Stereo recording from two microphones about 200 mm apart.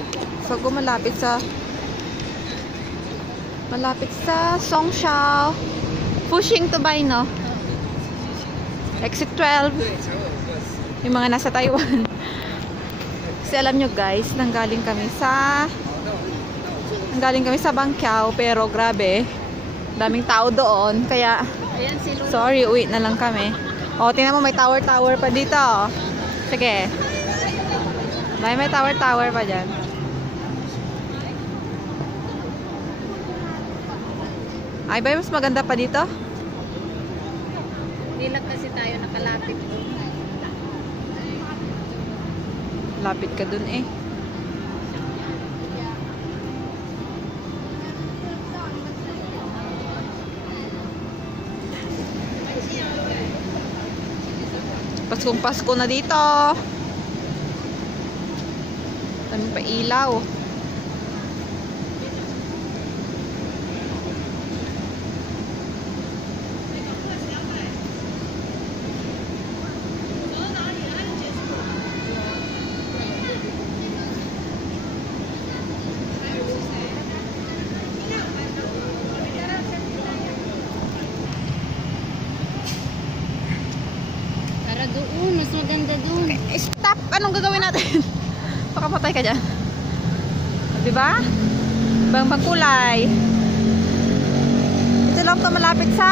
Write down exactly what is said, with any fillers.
So, kung malapit sa malapit sa Songshao. Pushing to buy, no? Exit twelve. Yung mga nasa Taiwan. Kasi alam nyo guys, nanggaling kami sa nanggaling kami sa Bangkao, pero grabe, daming tao doon. Kaya, sorry, uwi na lang kami. O, tingnan mo, may tower-tower pa dito. Sige. May may tower-tower pa dyan. Ay ba, mas maganda pa dito? Hindi lang kasi tayo nakalapit doon. Lapit ka dun eh. Paskong Pasko na dito. Daming pa ilaw. Doon, mas maganda doon. Okay, stop! Anong gagawin natin? Baka patay ka dyan. Diba? Ibang kulay. Ito lang ito malapit sa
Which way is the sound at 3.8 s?
10° left (ahead or behind).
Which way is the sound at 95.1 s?
10° left (ahead or behind).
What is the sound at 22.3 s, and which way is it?
Speech, centre (ahead or behind).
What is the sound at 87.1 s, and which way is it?
Speech, centre (ahead or behind).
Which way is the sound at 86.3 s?
15° left (ahead or behind).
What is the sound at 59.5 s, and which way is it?
Speech, 10° left (ahead or behind).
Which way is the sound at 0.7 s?
10° left (ahead or behind).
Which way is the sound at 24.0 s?
10° right (ahead or behind).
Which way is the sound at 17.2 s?
5° left (ahead or behind).